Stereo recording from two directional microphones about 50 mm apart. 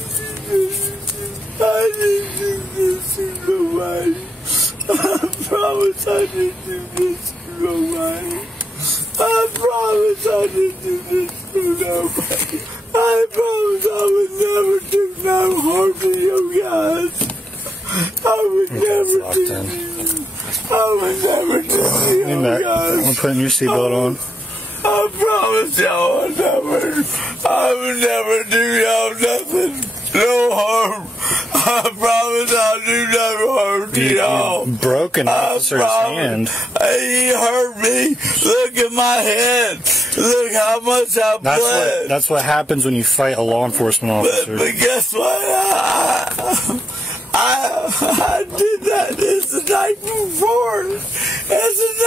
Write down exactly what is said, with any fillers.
I didn't think this would go right. I promise I didn't do this to nobody. I promise I didn't do this to nobody. I promise I would never do no harm to you guys. I would never do you. I would never do you hey, Matt, guys. I'm putting your seatbelt on. I promise y'all I would never, I would never do y'all nothing, no harm. I promise I'll do no harm to y'all. You broke an officer's hand. He hurt me. Look at my head. Look how much I bled. That's what, that's what happens when you fight a law enforcement officer. But, but guess what? I, I, I did that. It's the night before. It's the night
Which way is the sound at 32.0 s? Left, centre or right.
Centre.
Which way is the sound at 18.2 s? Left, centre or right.
Right.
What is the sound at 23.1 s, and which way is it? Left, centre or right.
Speech, centre.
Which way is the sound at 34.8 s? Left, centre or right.
Centre.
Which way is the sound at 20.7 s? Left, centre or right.
Right.